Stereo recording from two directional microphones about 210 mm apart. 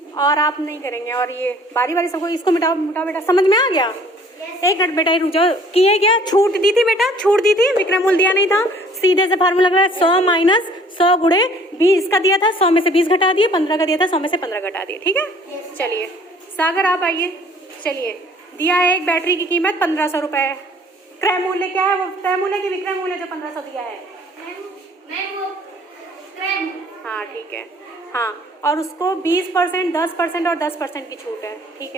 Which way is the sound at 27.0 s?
5° left (ahead or behind).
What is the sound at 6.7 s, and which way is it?
A woman's voice, centre (ahead or behind).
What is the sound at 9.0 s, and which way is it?
A woman's voice, 20° left (ahead or behind).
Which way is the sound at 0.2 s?
15° left (ahead or behind).